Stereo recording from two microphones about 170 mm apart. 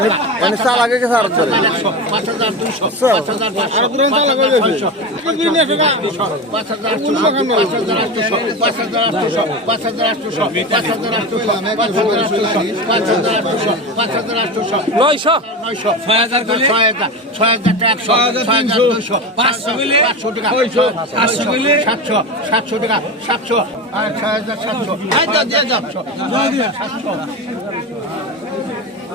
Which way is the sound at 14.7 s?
30° right (ahead or behind).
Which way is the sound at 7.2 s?
35° right (ahead or behind).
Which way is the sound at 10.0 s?
30° right (ahead or behind).